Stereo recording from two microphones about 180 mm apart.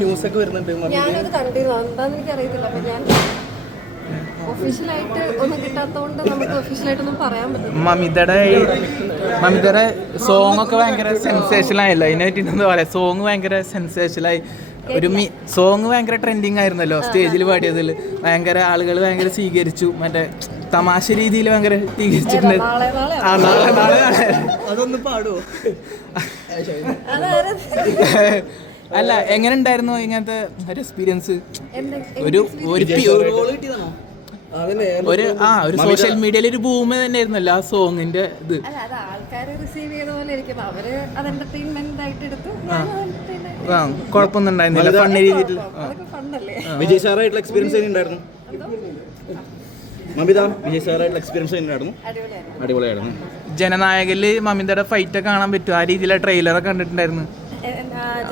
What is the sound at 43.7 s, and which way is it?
Speech, 15° left (ahead or behind).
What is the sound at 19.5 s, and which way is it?
A man's voice, 30° left (ahead or behind).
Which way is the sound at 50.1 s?
55° left (ahead or behind).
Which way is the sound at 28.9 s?
35° left (ahead or behind).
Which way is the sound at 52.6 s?
70° left (ahead or behind).